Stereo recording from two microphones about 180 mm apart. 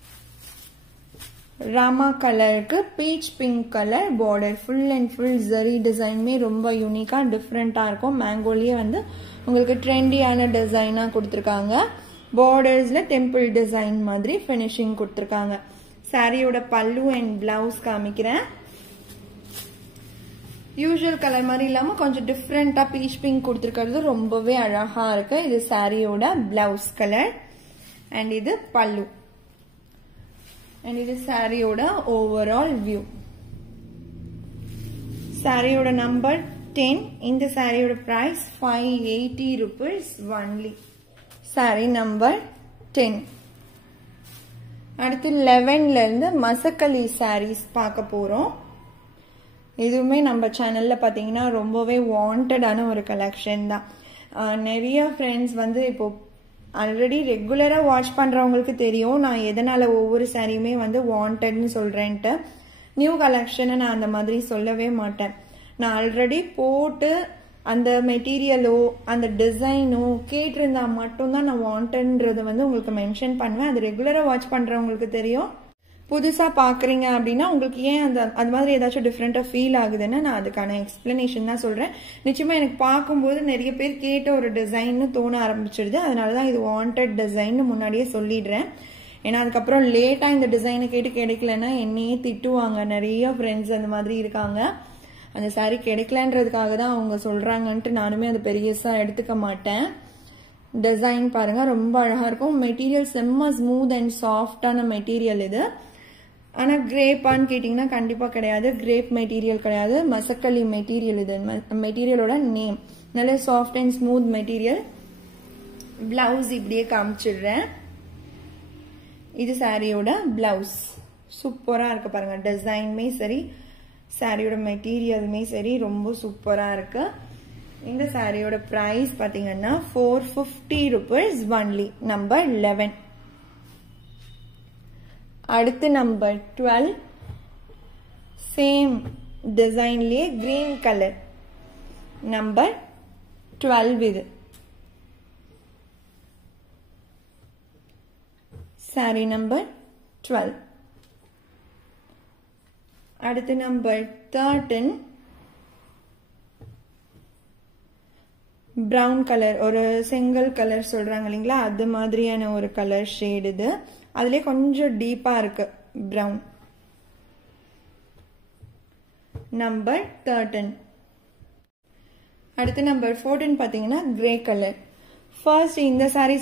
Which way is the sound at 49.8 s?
25° right (ahead or behind).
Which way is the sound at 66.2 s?
30° right (ahead or behind).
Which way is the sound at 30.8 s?
45° right (ahead or behind).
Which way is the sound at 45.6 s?
10° left (ahead or behind).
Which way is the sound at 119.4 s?
45° right (ahead or behind).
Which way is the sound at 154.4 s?
45° right (ahead or behind).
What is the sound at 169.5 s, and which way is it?
A woman's voice, 45° right (ahead or behind).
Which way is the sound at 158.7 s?
35° right (ahead or behind).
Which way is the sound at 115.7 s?
45° right (ahead or behind).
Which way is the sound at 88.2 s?
35° right (ahead or behind).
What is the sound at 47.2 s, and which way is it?
A woman's voice, 35° right (ahead or behind).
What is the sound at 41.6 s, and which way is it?
A woman's voice, 25° right (ahead or behind).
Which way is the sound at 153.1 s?
45° right (ahead or behind).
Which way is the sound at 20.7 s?
45° right (ahead or behind).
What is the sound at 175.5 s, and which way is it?
A woman's voice, 35° right (ahead or behind).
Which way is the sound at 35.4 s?
35° right (ahead or behind).